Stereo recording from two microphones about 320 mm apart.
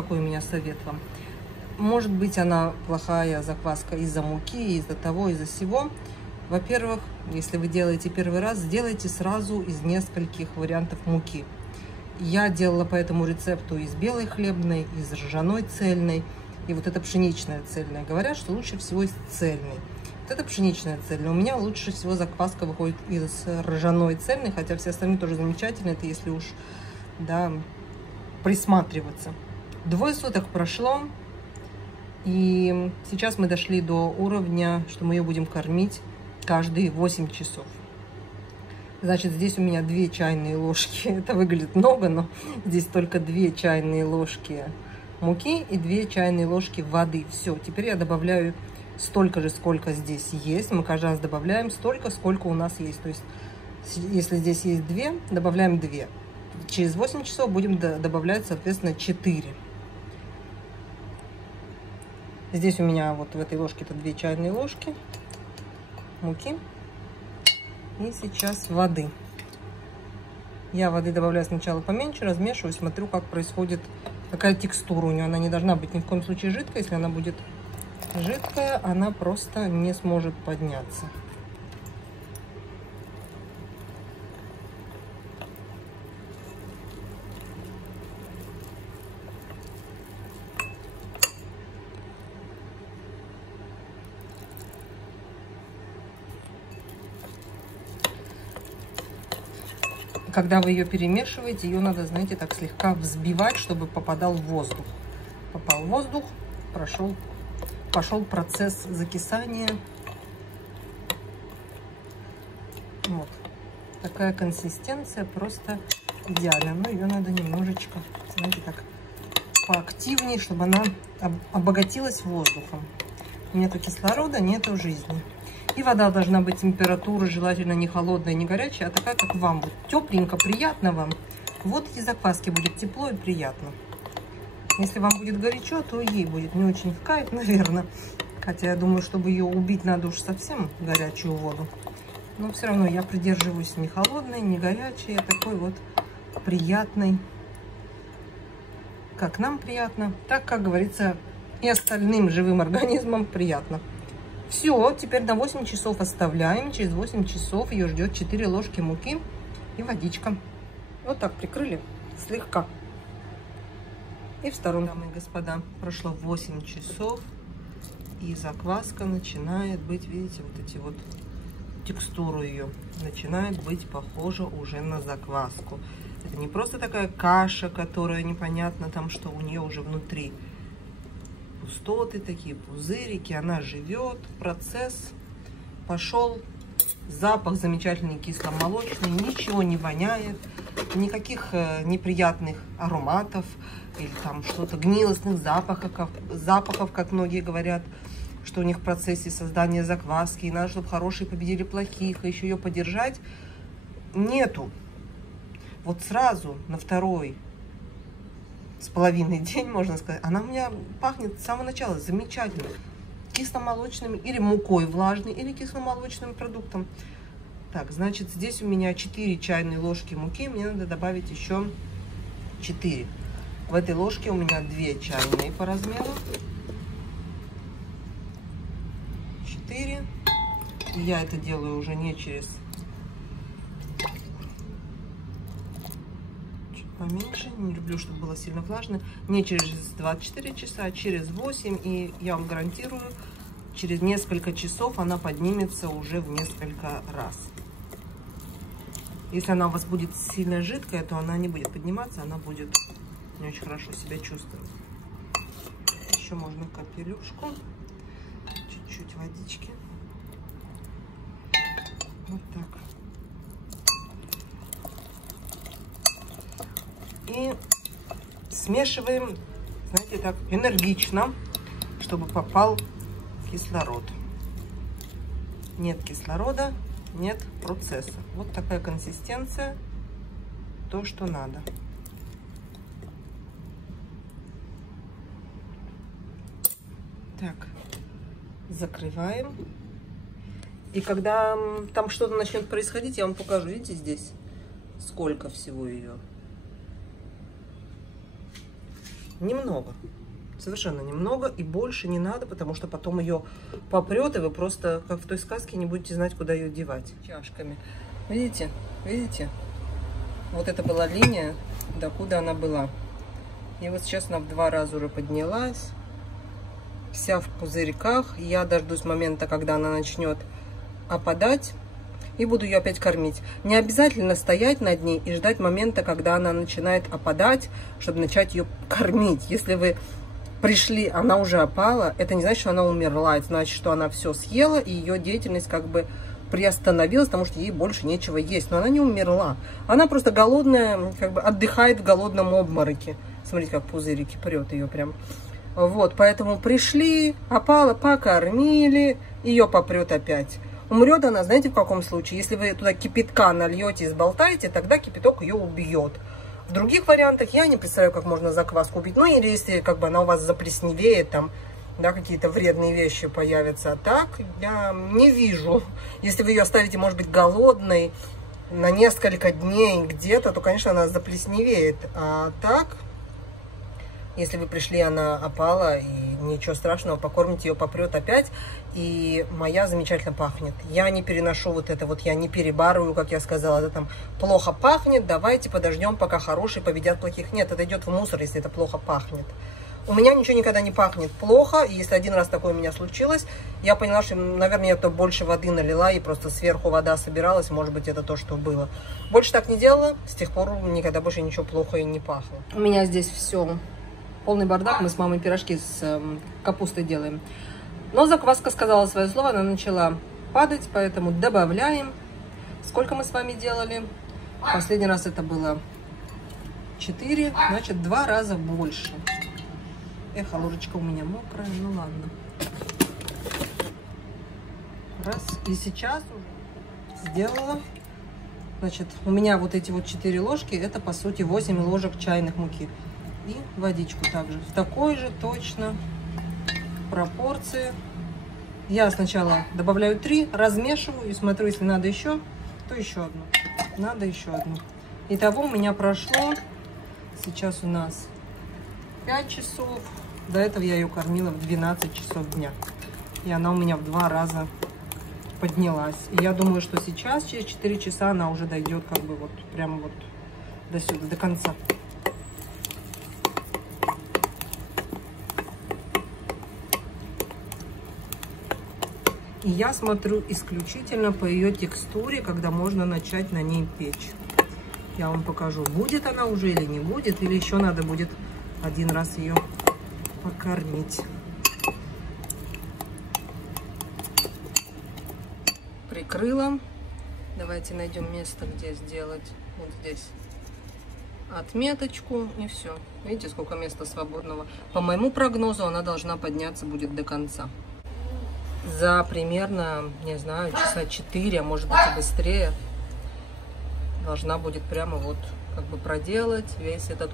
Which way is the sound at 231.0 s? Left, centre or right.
Centre.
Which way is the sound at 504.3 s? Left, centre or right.
Centre.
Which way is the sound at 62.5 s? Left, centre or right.
Centre.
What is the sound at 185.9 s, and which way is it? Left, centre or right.
Speech, centre.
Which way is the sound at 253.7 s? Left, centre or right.
Centre.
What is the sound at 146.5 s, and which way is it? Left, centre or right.
Speech, centre.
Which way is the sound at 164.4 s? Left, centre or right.
Centre.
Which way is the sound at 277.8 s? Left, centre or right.
Centre.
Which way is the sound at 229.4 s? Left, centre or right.
Centre.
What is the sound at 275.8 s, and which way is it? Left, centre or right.
A woman's voice, centre.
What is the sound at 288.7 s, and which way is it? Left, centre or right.
A man's voice, centre.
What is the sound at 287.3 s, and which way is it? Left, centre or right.
Speech, centre.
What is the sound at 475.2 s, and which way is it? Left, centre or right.
Speech, centre.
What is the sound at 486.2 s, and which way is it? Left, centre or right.
Speech, centre.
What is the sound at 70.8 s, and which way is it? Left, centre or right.
A woman's voice, centre.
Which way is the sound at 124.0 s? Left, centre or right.
Centre.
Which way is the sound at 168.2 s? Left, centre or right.
Centre.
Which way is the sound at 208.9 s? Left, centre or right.
Centre.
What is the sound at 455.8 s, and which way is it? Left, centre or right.
A woman's voice, centre.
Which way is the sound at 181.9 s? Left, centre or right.
Centre.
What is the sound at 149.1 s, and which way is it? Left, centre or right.
Speech, centre.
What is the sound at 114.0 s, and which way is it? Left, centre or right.
A woman's voice, centre.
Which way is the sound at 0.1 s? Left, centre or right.
Centre.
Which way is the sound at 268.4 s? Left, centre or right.
Centre.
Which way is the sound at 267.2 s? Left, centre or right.
Centre.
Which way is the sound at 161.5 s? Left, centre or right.
Centre.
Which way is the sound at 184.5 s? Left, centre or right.
Centre.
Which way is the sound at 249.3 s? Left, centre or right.
Centre.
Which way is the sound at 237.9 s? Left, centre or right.
Centre.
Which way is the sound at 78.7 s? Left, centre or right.
Centre.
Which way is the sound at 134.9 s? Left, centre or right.
Centre.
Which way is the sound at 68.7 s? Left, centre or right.
Centre.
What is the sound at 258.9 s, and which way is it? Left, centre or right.
A woman's voice, centre.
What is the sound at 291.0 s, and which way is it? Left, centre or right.
A man's voice, centre.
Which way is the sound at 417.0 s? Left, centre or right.
Centre.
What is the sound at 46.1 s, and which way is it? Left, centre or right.
Speech, centre.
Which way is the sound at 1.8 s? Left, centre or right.
Centre.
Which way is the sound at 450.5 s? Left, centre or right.
Centre.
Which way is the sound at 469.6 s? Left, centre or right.
Centre.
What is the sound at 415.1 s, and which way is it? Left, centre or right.
Speech, centre.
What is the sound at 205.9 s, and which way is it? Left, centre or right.
Speech, centre.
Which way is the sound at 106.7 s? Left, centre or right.
Centre.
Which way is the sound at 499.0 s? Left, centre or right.
Centre.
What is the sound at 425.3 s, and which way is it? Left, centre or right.
Speech, centre.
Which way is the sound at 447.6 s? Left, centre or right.
Centre.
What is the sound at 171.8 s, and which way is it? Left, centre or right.
A woman's voice, centre.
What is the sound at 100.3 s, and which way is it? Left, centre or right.
A woman's voice, centre.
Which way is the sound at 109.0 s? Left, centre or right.
Centre.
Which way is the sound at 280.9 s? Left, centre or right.
Centre.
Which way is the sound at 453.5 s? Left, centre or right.
Centre.